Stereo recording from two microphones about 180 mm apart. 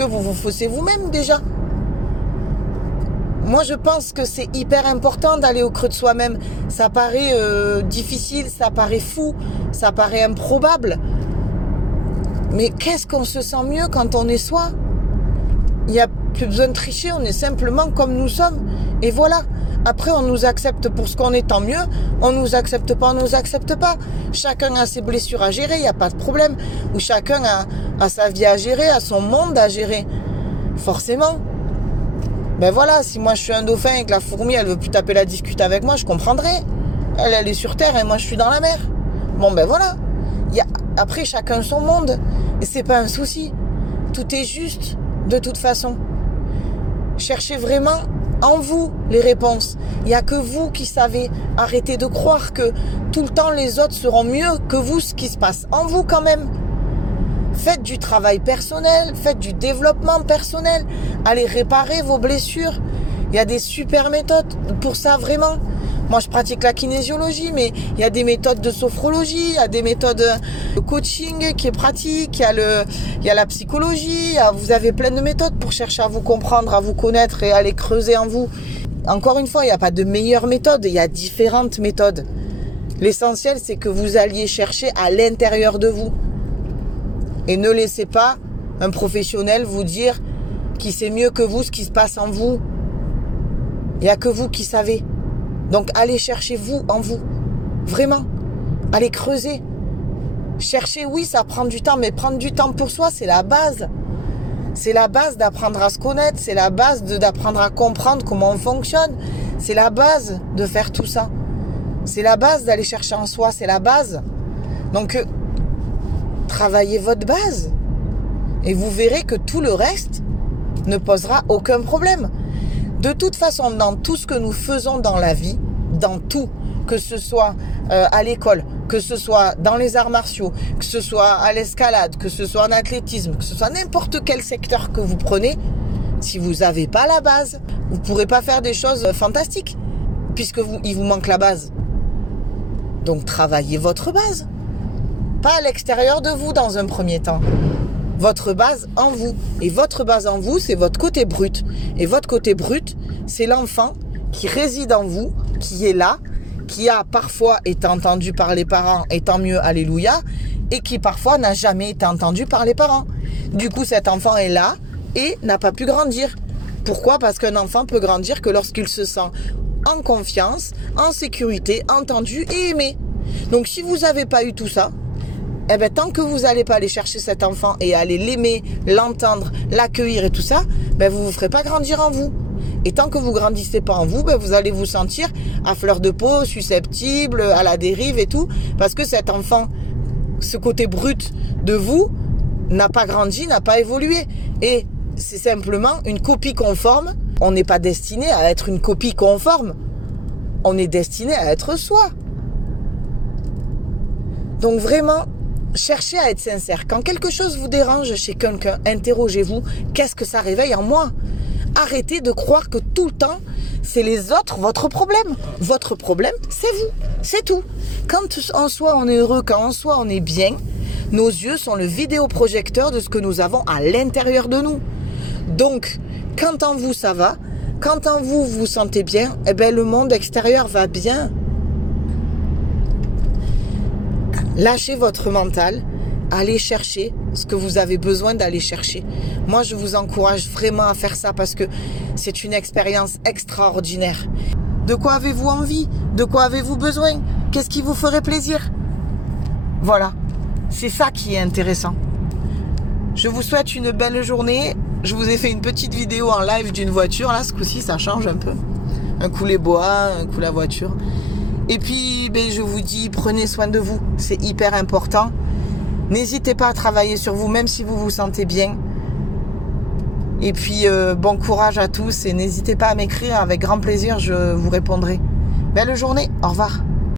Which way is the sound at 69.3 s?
50° left (ahead or behind).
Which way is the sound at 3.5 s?
55° left (ahead or behind).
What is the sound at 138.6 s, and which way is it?
Speech, 55° left (ahead or behind).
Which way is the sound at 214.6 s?
75° left (ahead or behind).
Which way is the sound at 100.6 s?
45° left (ahead or behind).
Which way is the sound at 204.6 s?
55° left (ahead or behind).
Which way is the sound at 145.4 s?
50° left (ahead or behind).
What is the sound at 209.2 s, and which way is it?
Speech, 55° left (ahead or behind).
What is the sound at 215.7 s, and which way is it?
Speech, 60° left (ahead or behind).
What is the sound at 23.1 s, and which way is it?
Speech, 50° left (ahead or behind).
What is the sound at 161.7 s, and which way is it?
Speech, 55° left (ahead or behind).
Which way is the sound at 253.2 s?
15° left (ahead or behind).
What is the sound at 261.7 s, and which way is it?
Speech, 25° left (ahead or behind).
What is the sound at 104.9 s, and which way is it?
A woman's voice, 50° left (ahead or behind).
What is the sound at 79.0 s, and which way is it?
Speech, 40° left (ahead or behind).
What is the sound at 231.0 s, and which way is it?
Speech, 40° left (ahead or behind).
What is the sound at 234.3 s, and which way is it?
Speech, 50° left (ahead or behind).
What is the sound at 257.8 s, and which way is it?
Speech, 25° left (ahead or behind).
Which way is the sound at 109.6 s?
40° left (ahead or behind).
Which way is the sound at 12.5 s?
55° left (ahead or behind).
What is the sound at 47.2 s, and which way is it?
Speech, 50° left (ahead or behind).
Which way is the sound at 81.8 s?
50° left (ahead or behind).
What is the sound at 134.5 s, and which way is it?
Speech, 40° left (ahead or behind).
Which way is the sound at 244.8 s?
20° left (ahead or behind).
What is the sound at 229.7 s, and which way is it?
Speech, 40° left (ahead or behind).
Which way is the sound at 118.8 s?
50° left (ahead or behind).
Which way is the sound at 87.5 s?
55° left (ahead or behind).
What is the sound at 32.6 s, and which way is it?
Speech, 45° left (ahead or behind).